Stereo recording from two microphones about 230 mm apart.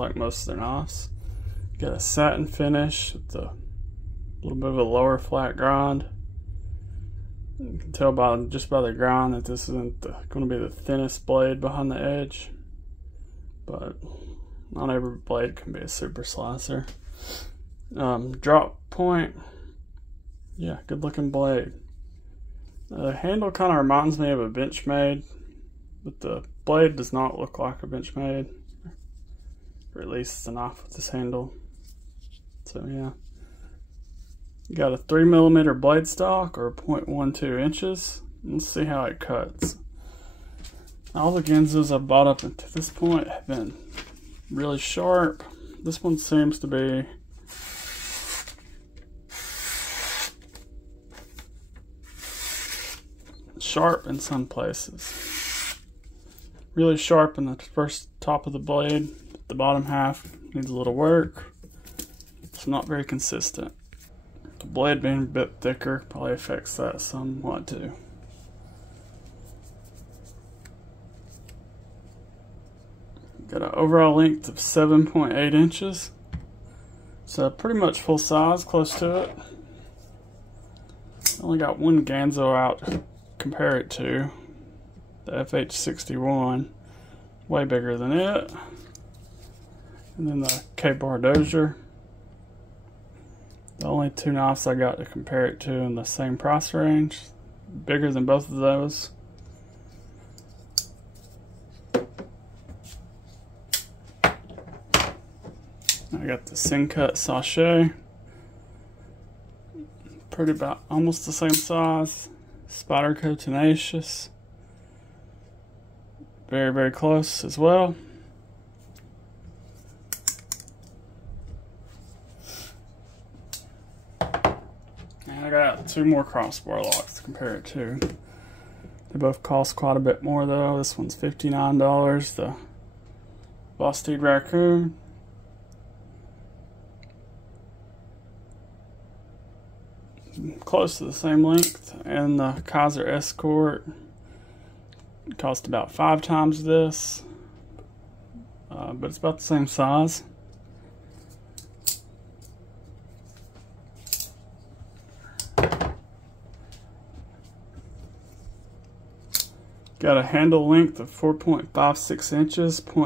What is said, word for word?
like most of their Knaufs. Got a satin finish with a little bit of a lower flat grind. You can tell by just by the grind that this isn't going to be the thinnest blade behind the edge, but not every blade can be a super slicer. Um, drop point, yeah, good looking blade. The handle kind of reminds me of a Benchmade, but the blade does not look like a Benchmade, or at least it's a knife with this handle. So yeah, you got a three millimeter blade stock or zero point one two inches. Let's see how it cuts. All the Genzas I've bought up until this point have been really sharp. This one seems to be sharp in some places. Really sharp in the first top of the blade. The bottom half needs a little work. It's not very consistent. The blade being a bit thicker probably affects that somewhat too. Got an overall length of seven point eight inches. So pretty much full size, close to it. Only got one Ganzo out to compare it to. The F H sixty-one. Way bigger than it. And then the Ka-Bar Dozier. The only two knives I got to compare it to in the same price range. Bigger than both of those. I got the Sencut Sachet. Pretty about almost the same size. Spyderco Tenacious. Very, very close as well. And I got two more crossbar locks to compare it to. They both cost quite a bit more though. This one's fifty-nine dollars. The Vosteed Raccoon. Close to the same length, and the Kizer Escort cost about five times this, uh, but it's about the same size. Got a handle length of four point five six inches, zero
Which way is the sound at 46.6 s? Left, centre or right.
Centre.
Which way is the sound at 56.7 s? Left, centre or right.
Centre.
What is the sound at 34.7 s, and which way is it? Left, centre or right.
Speech, centre.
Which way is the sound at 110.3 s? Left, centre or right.
Centre.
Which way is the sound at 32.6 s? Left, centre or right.
Centre.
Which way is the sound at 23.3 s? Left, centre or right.
Centre.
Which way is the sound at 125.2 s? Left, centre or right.
Left.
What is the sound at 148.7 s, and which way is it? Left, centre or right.
Speech, centre.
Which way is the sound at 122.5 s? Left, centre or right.
Left.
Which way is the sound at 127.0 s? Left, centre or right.
Centre.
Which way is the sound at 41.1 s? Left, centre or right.
Right.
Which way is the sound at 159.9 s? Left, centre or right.
Centre.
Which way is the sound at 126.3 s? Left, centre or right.
Centre.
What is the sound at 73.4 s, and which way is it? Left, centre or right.
Speech, centre.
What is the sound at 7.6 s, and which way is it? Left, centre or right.
Speech, centre.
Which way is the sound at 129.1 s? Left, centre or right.
Centre.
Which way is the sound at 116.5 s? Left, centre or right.
Centre.